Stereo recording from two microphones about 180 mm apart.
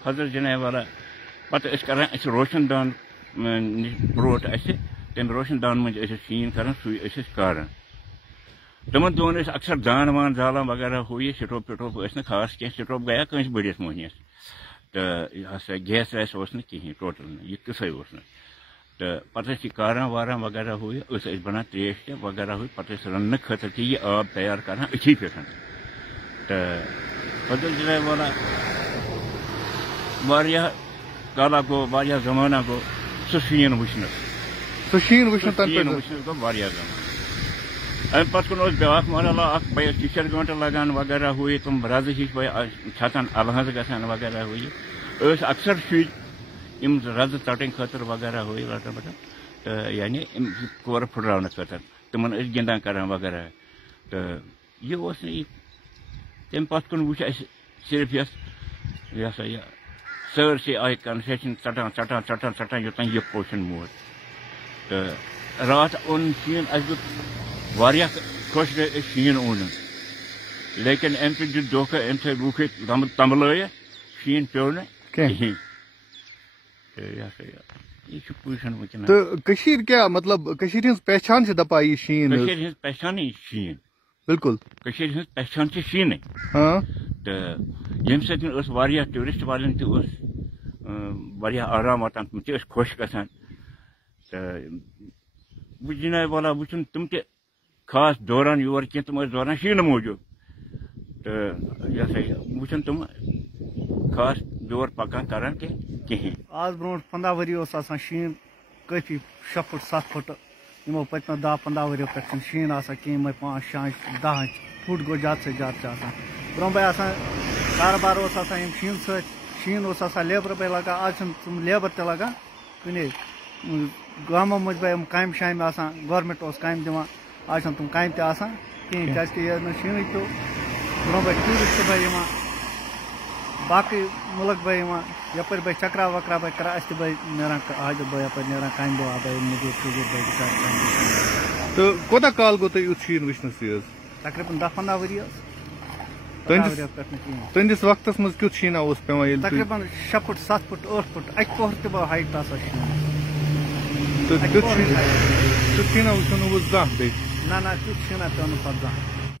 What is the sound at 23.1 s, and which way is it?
Speech, 5° left (ahead or behind).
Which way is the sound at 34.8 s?
10° left (ahead or behind).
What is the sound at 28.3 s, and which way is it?
Speech, 60° left (ahead or behind).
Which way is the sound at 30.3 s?
5° left (ahead or behind).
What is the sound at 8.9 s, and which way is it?
Speech, 10° left (ahead or behind).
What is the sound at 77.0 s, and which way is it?
Speech, centre (ahead or behind).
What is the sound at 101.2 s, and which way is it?
Speech, centre (ahead or behind).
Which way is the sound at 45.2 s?
Centre (ahead or behind).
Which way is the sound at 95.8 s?
10° left (ahead or behind).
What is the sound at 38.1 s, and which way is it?
Speech, 10° left (ahead or behind).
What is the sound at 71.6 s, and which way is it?
Speech, 5° left (ahead or behind).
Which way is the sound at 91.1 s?
5° left (ahead or behind).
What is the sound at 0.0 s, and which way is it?
Speech, 5° left (ahead or behind).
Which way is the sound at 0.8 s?
55° right (ahead or behind).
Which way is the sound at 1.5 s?
5° left (ahead or behind).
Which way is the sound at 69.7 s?
90° left.